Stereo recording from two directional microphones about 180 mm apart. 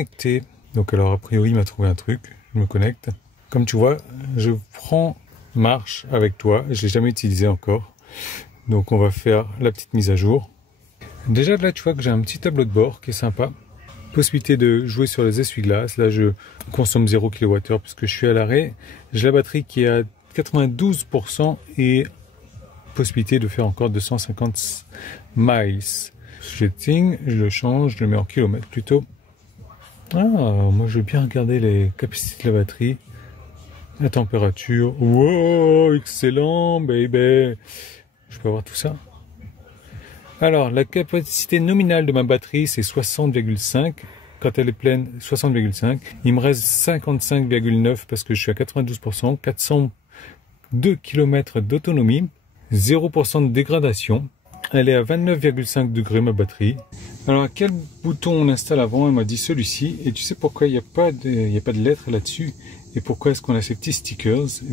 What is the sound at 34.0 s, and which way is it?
Speech, 50° left (ahead or behind).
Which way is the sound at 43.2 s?
45° left (ahead or behind).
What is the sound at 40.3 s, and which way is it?
Speech, 45° left (ahead or behind).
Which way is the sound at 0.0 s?
50° left (ahead or behind).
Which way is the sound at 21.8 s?
50° left (ahead or behind).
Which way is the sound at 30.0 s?
50° left (ahead or behind).